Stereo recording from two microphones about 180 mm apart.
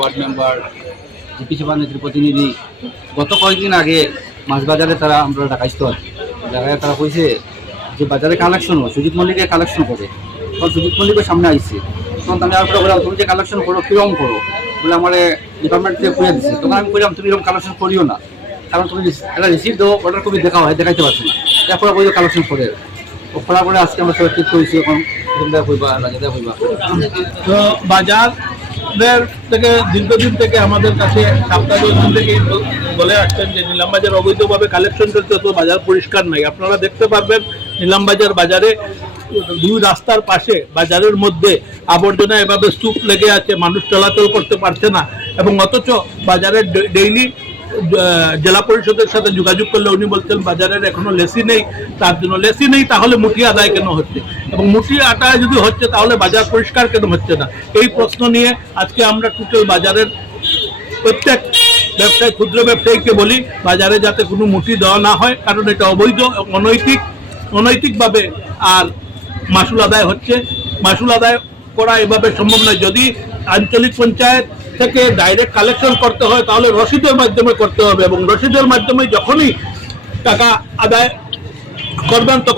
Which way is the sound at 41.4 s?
10° right (ahead or behind).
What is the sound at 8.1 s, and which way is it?
A man's voice, 15° right (ahead or behind).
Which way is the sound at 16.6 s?
10° right (ahead or behind).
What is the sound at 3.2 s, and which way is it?
A man's voice, centre (ahead or behind).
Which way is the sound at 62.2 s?
15° right (ahead or behind).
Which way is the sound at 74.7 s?
25° right (ahead or behind).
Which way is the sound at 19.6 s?
15° right (ahead or behind).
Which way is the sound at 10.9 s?
15° right (ahead or behind).